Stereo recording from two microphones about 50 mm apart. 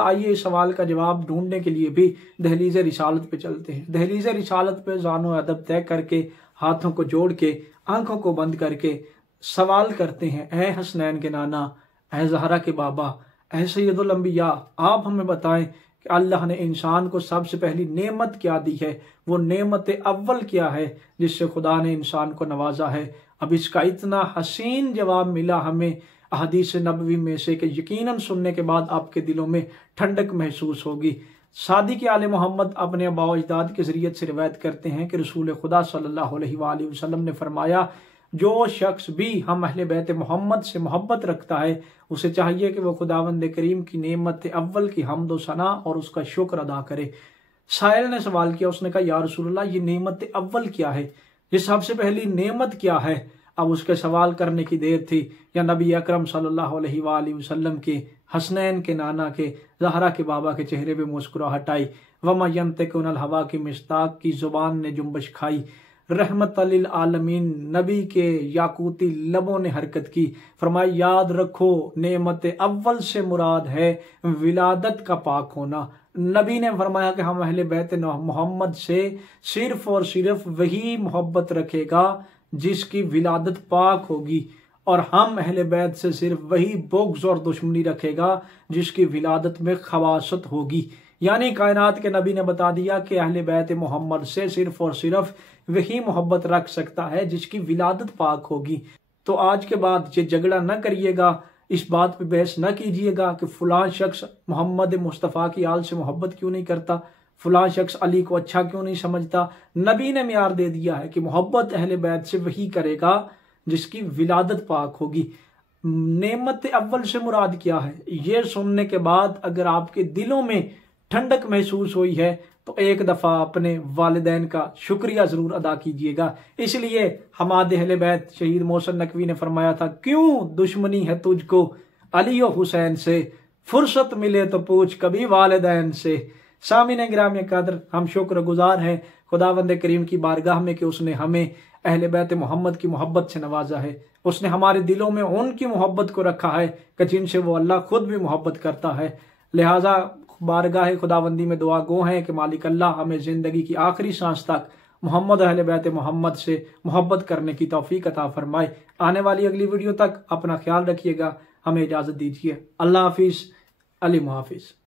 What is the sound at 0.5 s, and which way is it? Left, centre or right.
A man's voice, centre.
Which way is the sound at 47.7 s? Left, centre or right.
Centre.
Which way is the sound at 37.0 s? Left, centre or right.
Centre.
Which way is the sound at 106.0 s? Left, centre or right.
Centre.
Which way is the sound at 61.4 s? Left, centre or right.
Centre.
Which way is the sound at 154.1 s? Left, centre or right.
Right.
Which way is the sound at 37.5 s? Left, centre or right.
Centre.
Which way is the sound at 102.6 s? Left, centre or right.
Right.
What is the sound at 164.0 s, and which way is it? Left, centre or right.
Speech, centre.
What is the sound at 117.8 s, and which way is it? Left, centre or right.
Speech, right.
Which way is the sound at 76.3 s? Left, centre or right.
Right.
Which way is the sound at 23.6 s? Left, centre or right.
Right.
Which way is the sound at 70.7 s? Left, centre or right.
Centre.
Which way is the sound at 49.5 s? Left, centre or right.
Right.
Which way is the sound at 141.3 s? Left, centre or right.
Centre.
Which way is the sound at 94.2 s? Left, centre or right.
Right.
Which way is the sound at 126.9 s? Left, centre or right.
Centre.